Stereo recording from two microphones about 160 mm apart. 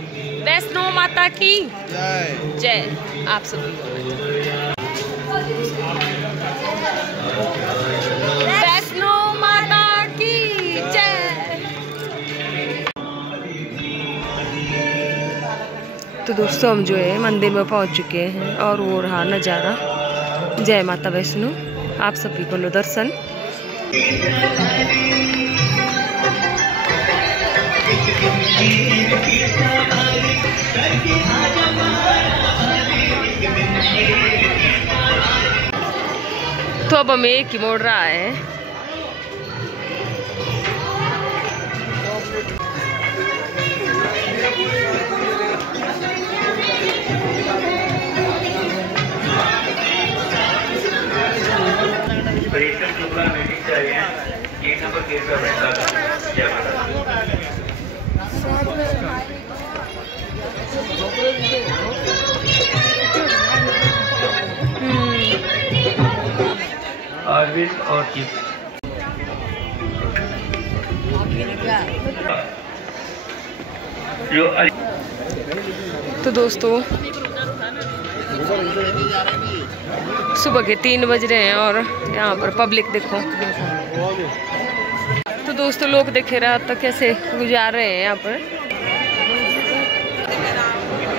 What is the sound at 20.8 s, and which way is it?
Speech, 10° left (ahead or behind).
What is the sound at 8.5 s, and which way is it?
Music, 10° right (ahead or behind).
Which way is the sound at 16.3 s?
15° left (ahead or behind).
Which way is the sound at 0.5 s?
5° right (ahead or behind).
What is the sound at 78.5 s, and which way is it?
Speech, 55° left (ahead or behind).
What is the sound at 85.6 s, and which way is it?
Speech, 5° left (ahead or behind).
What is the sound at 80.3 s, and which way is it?
Speech, 15° left (ahead or behind).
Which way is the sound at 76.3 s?
10° left (ahead or behind).